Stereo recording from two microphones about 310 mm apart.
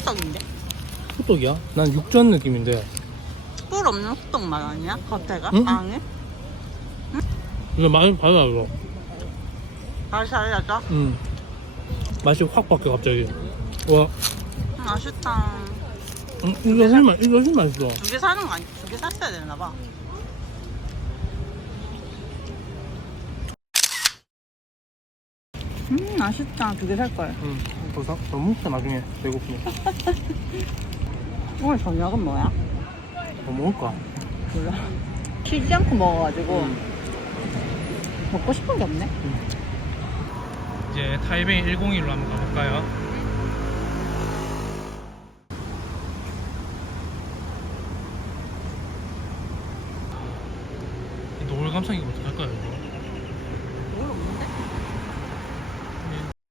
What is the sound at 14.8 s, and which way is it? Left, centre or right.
Speech, centre.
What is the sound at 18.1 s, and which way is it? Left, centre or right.
Speech, centre.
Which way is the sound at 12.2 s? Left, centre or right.
Right.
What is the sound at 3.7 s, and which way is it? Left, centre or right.
Speech, centre.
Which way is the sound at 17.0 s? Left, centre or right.
Right.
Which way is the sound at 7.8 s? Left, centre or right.
Right.